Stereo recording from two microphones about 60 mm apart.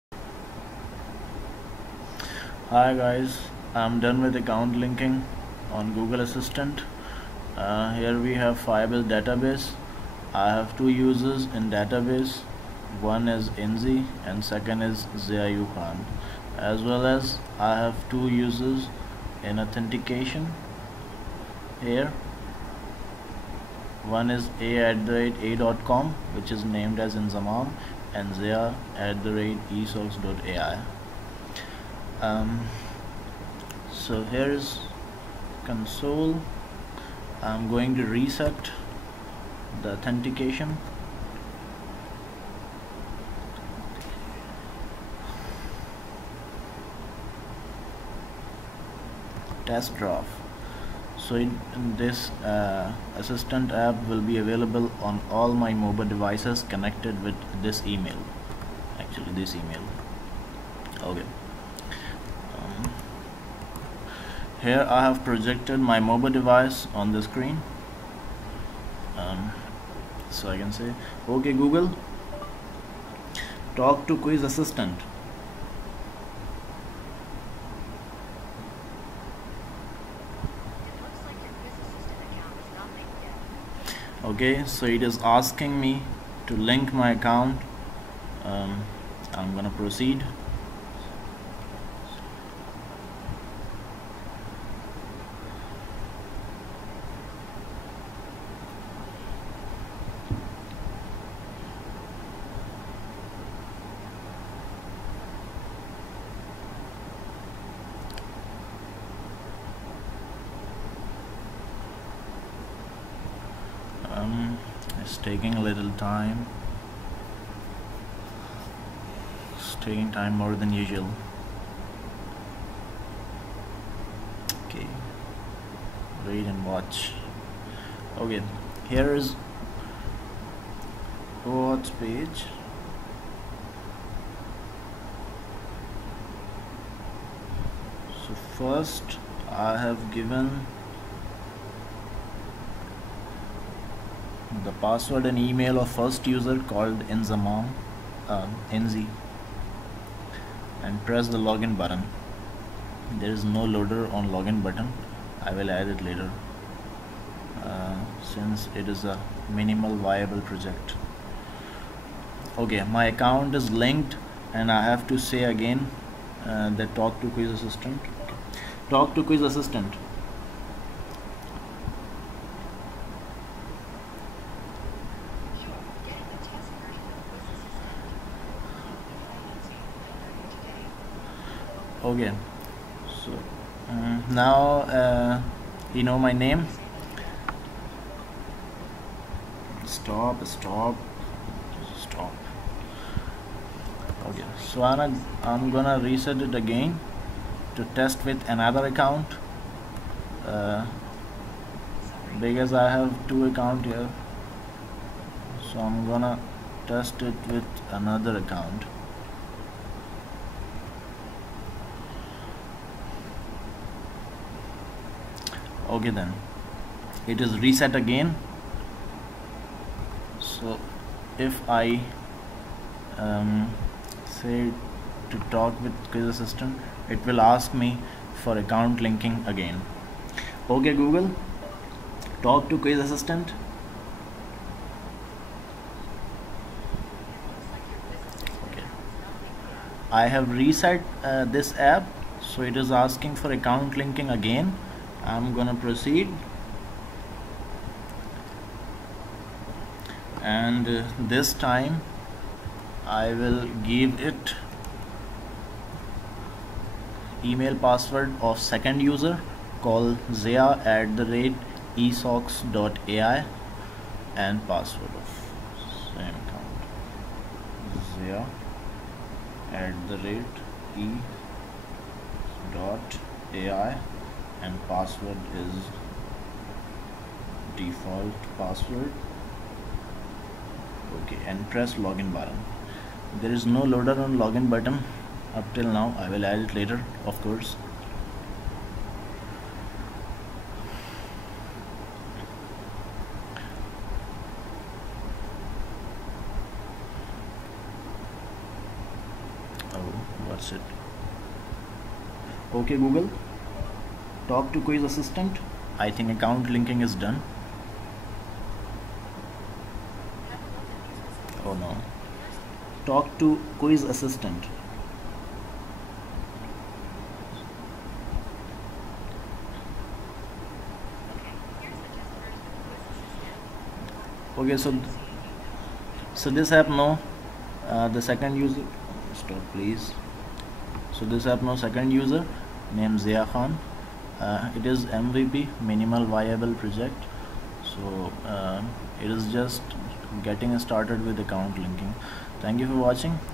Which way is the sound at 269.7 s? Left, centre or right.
Centre.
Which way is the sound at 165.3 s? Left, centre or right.
Centre.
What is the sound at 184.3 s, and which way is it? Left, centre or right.
Speech, centre.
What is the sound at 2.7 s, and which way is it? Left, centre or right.
Speech, centre.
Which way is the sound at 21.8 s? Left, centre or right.
Centre.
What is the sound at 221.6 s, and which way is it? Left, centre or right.
Speech, centre.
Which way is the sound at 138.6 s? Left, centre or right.
Left.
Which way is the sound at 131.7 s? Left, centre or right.
Centre.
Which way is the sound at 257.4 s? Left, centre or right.
Centre.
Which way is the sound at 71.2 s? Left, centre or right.
Left.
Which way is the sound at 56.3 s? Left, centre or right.
Centre.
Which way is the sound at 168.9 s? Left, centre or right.
Left.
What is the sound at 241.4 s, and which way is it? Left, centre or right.
Speech, centre.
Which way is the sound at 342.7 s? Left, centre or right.
Centre.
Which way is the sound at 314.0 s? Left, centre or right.
Left.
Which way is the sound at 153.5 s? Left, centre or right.
Centre.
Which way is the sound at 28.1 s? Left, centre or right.
Centre.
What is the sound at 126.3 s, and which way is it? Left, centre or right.
Speech, centre.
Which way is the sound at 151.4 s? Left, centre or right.
Centre.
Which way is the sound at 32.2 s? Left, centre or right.
Centre.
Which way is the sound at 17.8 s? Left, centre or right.
Centre.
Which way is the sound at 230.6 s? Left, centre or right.
Left.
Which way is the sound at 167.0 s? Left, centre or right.
Left.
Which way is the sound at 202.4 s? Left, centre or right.
Centre.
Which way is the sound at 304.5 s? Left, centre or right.
Left.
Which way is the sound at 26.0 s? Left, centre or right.
Centre.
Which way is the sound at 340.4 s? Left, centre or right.
Centre.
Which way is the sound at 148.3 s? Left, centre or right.
Centre.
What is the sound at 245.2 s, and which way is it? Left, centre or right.
A man's voice, centre.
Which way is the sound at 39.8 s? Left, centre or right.
Centre.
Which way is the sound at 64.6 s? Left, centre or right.
Centre.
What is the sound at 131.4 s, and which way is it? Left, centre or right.
Speech, left.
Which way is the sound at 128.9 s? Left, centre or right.
Centre.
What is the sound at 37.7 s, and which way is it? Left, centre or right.
Speech, centre.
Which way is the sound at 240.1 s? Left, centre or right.
Centre.